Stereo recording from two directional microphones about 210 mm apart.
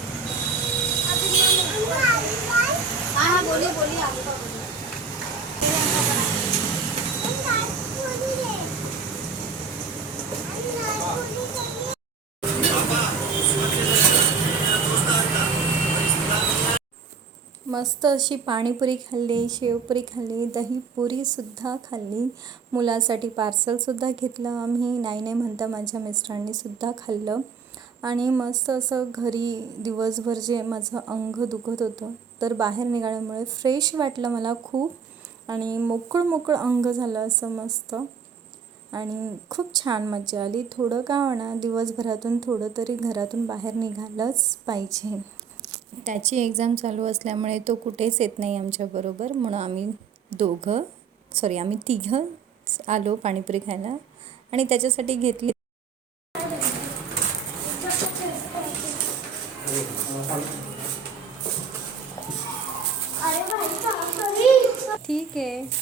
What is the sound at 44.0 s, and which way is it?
A woman's voice, 15° right (ahead or behind).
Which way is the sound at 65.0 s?
Centre (ahead or behind).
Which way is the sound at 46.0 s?
30° right (ahead or behind).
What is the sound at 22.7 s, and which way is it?
A woman's voice, 20° right (ahead or behind).